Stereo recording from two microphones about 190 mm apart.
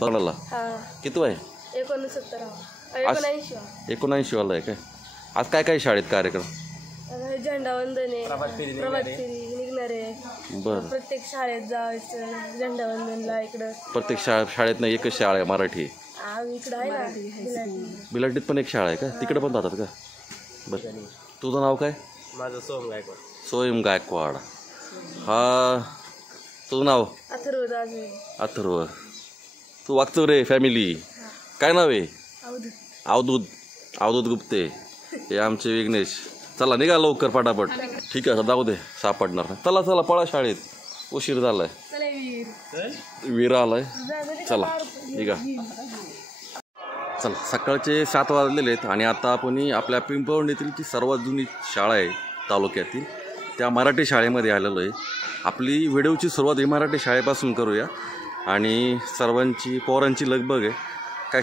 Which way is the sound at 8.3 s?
15° left (ahead or behind).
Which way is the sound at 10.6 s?
Centre (ahead or behind).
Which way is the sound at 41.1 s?
Centre (ahead or behind).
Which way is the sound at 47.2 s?
Centre (ahead or behind).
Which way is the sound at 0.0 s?
Centre (ahead or behind).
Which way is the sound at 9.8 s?
5° right (ahead or behind).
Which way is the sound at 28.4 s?
Centre (ahead or behind).